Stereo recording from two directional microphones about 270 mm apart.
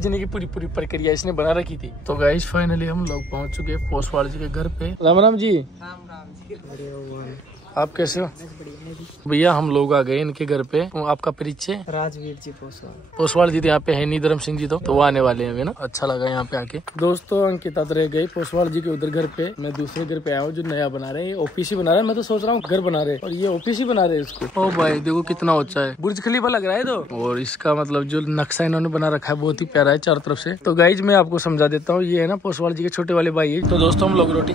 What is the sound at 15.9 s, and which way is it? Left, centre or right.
Speech, centre.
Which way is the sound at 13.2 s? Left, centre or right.
Centre.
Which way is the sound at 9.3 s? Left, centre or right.
Centre.